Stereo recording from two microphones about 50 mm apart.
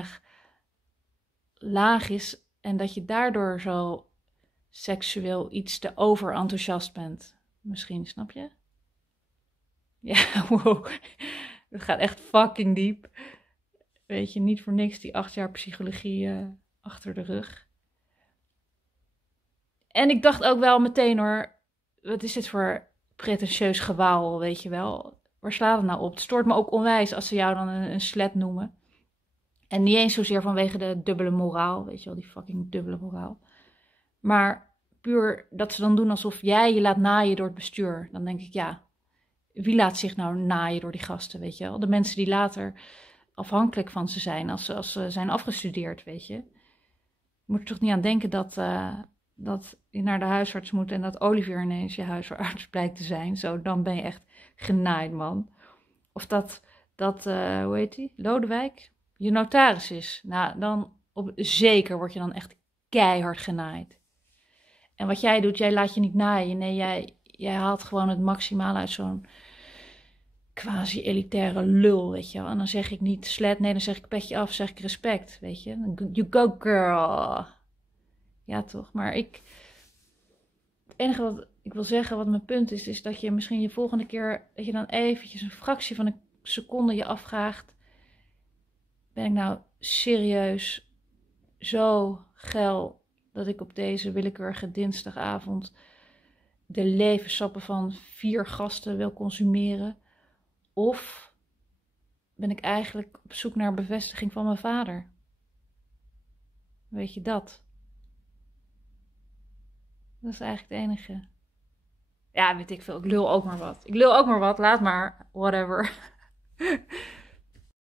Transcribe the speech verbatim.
laag is en dat je daardoor zo seksueel iets te overenthousiast bent. Misschien, snap je? Ja, wow. Het gaat echt fucking diep. Weet je, niet voor niks die acht jaar psychologie uh, achter de rug. En ik dacht ook wel meteen hoor, wat is dit voor pretentieus gewaal, weet je wel? Waar slaat het nou op? Het stoort me ook onwijs als ze jou dan een, een slet noemen. En niet eens zozeer vanwege de dubbele moraal, weet je wel, die fucking dubbele moraal. Maar puur dat ze dan doen alsof jij je laat naaien door het bestuur. Dan denk ik, ja, wie laat zich nou naaien door die gasten, weet je wel? De mensen die later afhankelijk van ze zijn, als ze, als ze zijn afgestudeerd, weet je. Je moet er toch niet aan denken dat, uh, dat je naar de huisarts moet en dat Olivier ineens je huisarts blijkt te zijn. Zo, dan ben je echt genaaid, man. Of dat, dat uh, hoe heet die? Lodewijk, je notaris is. Nou, dan op, zeker word je dan echt keihard genaaid. En wat jij doet, jij laat je niet naaien. Nee, jij, jij haalt gewoon het maximale uit zo'n quasi-elitaire lul, weet je wel. En dan zeg ik niet slet, nee, dan zeg ik petje af, zeg ik respect, weet je. You go girl. Ja, toch. Maar ik, het enige wat ik wil zeggen, wat mijn punt is, is dat je misschien je volgende keer, dat je dan eventjes een fractie van een seconde je afvraagt. Ben ik nou serieus zo geil dat ik op deze willekeurige dinsdagavond de levenssappen van vier gasten wil consumeren? Of ben ik eigenlijk op zoek naar bevestiging van mijn vader? Weet je dat? Dat is eigenlijk het enige. Ja, weet ik veel. Ik lul ook maar wat. Ik lul ook maar wat. Laat maar. Whatever.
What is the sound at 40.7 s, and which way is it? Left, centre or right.
Speech, centre.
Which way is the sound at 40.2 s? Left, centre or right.
Centre.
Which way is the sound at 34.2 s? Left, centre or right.
Left.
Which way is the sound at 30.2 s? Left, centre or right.
Left.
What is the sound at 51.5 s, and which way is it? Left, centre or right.
Speech, centre.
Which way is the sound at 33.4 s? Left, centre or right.
Left.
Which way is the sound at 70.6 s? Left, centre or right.
Left.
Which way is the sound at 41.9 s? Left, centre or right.
Left.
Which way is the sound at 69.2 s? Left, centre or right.
Centre.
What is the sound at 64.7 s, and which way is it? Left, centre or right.
A woman's voice, centre.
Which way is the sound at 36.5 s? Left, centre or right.
Centre.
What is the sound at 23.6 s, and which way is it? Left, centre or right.
Speech, left.